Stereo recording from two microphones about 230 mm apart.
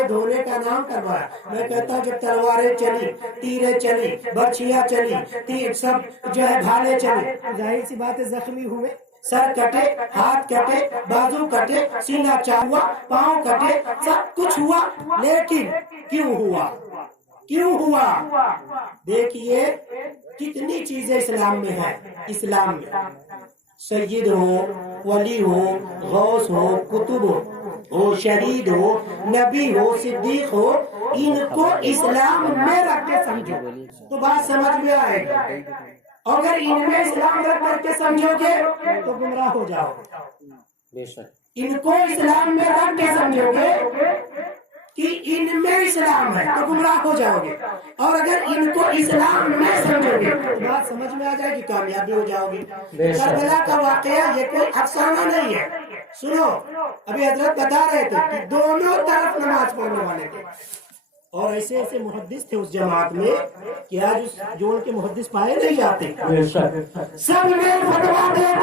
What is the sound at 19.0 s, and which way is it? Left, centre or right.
Music, right.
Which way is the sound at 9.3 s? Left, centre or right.
Right.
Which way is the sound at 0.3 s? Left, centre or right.
Right.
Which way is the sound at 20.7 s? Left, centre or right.
Right.